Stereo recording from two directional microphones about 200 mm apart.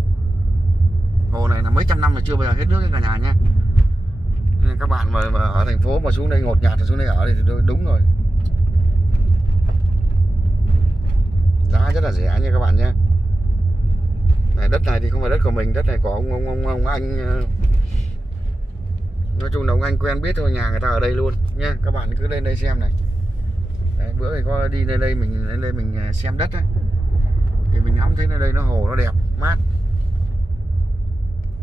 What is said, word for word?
Hồ này là mấy trăm năm mà chưa bao giờ hết nước cả nhà nha. Nên các bạn mà, mà ở thành phố mà xuống đây ngột ngạt xuống đây ở thì đúng rồi. Giá rất là rẻ nha các bạn nhé. Này, đất này thì không phải đất của mình, đất này của ông ông ông, ông anh, nói chung là ông anh quen biết thôi, nhà người ta ở đây luôn nha. Các bạn cứ lên đây xem này. Đấy, bữa thì có đi lên đây mình lên đây mình xem đất ấy, thì mình ngắm thấy nơi đây nó hồ nó đẹp mát.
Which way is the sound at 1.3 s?
20° right (ahead or behind).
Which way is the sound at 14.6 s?
Centre (ahead or behind).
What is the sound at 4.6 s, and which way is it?
Speech, centre (ahead or behind).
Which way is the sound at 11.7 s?
Centre (ahead or behind).